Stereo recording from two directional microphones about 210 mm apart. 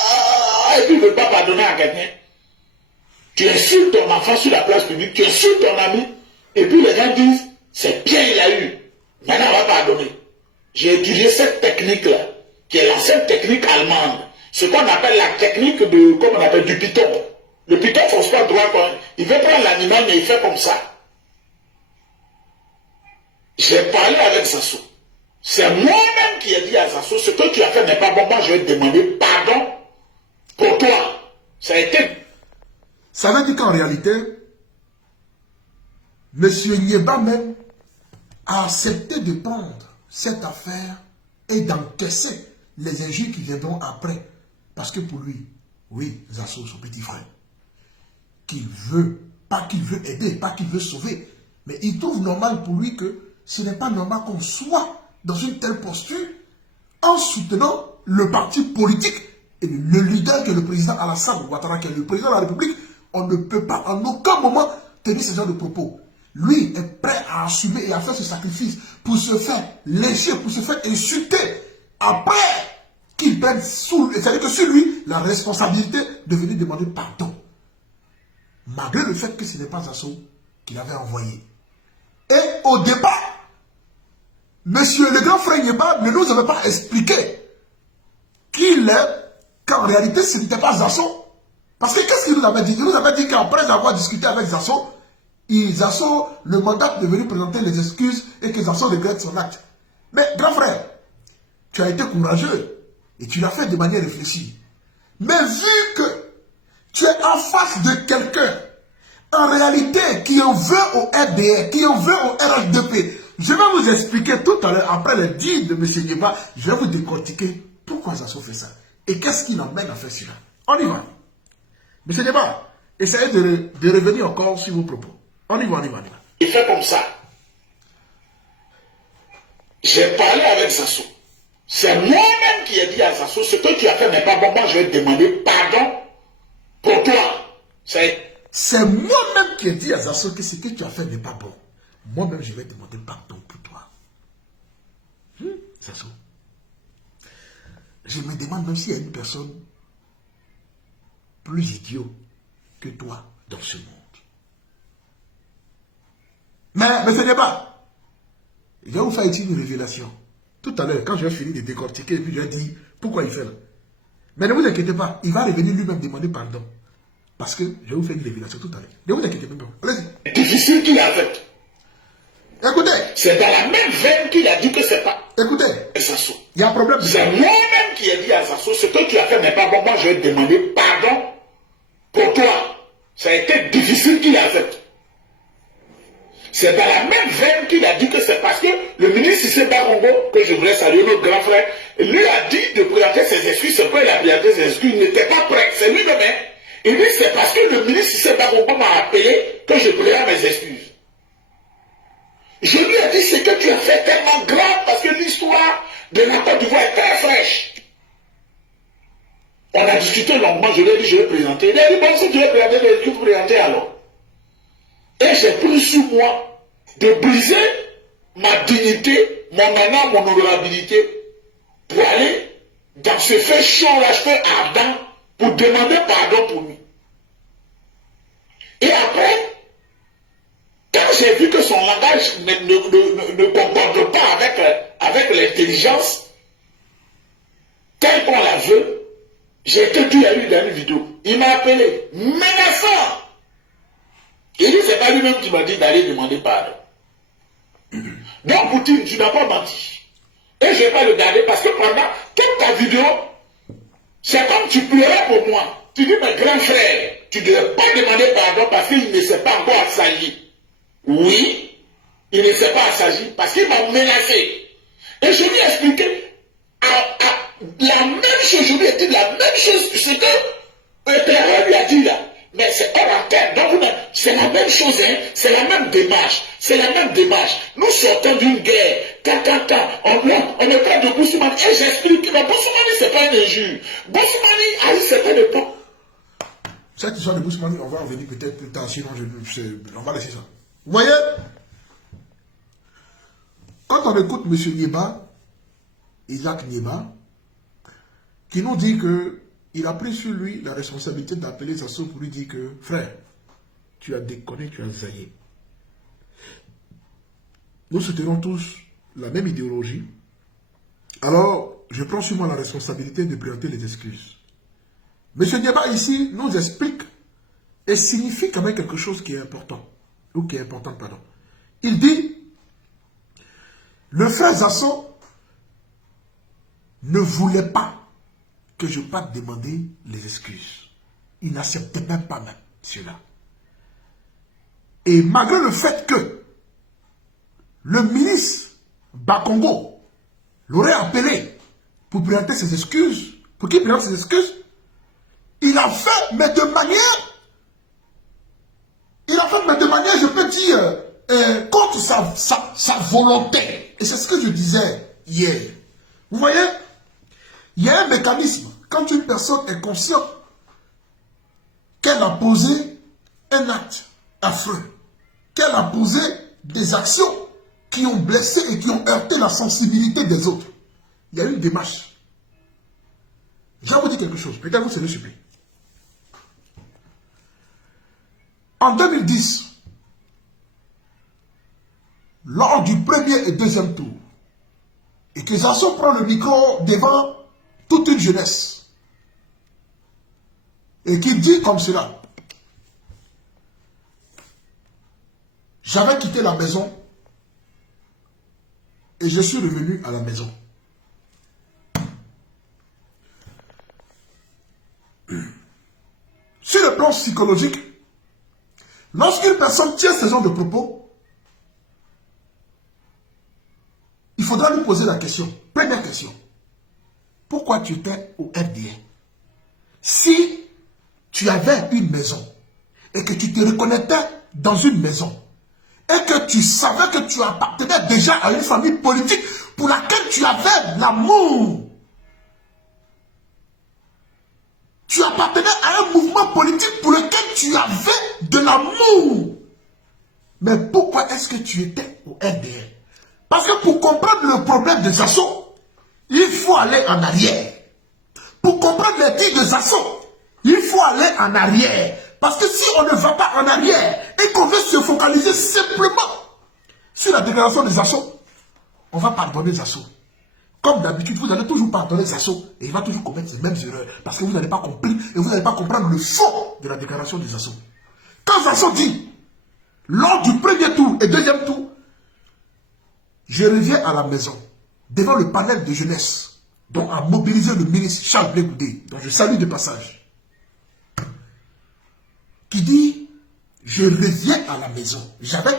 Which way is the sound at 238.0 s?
50° right (ahead or behind).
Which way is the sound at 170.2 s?
55° right (ahead or behind).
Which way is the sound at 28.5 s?
50° right (ahead or behind).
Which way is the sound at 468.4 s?
15° left (ahead or behind).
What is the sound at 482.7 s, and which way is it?
A man's voice, 10° left (ahead or behind).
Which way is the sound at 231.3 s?
50° right (ahead or behind).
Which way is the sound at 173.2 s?
50° right (ahead or behind).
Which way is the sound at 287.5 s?
20° left (ahead or behind).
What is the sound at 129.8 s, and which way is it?
Speech, 50° right (ahead or behind).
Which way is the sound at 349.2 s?
20° left (ahead or behind).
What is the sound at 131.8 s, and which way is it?
Speech, 50° right (ahead or behind).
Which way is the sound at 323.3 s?
10° left (ahead or behind).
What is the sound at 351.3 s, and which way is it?
Speech, 20° left (ahead or behind).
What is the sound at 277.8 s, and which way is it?
Speech, 50° right (ahead or behind).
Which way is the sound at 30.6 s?
50° right (ahead or behind).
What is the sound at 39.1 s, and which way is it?
Speech, 15° left (ahead or behind).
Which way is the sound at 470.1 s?
15° left (ahead or behind).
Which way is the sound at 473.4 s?
15° left (ahead or behind).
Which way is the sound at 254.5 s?
50° right (ahead or behind).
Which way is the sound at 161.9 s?
5° left (ahead or behind).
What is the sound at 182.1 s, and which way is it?
Speech, 50° right (ahead or behind).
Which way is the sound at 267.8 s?
50° right (ahead or behind).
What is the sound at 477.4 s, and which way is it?
A man's voice, 15° left (ahead or behind).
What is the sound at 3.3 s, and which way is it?
Speech, 50° right (ahead or behind).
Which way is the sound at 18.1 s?
50° right (ahead or behind).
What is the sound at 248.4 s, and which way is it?
Speech, 50° right (ahead or behind).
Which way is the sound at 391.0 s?
15° left (ahead or behind).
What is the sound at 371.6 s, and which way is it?
Speech, 10° left (ahead or behind).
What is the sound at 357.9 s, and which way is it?
Speech, 15° left (ahead or behind).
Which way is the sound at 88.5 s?
10° left (ahead or behind).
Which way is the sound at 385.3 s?
15° left (ahead or behind).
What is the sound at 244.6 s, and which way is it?
Speech, 50° right (ahead or behind).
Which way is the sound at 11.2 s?
50° right (ahead or behind).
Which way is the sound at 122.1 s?
10° left (ahead or behind).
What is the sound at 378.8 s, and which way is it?
Speech, 10° left (ahead or behind).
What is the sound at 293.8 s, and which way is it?
Speech, 15° left (ahead or behind).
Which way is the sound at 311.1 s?
10° left (ahead or behind).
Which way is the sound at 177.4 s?
50° right (ahead or behind).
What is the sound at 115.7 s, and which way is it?
A man's voice, 10° left (ahead or behind).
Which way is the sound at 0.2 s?
50° right (ahead or behind).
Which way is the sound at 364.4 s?
15° left (ahead or behind).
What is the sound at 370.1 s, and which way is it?
Speech, 15° left (ahead or behind).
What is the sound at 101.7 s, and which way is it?
Speech, 10° left (ahead or behind).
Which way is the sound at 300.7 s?
15° left (ahead or behind).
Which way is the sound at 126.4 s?
45° right (ahead or behind).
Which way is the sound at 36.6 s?
15° left (ahead or behind).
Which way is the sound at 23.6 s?
45° right (ahead or behind).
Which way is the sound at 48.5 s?
15° left (ahead or behind).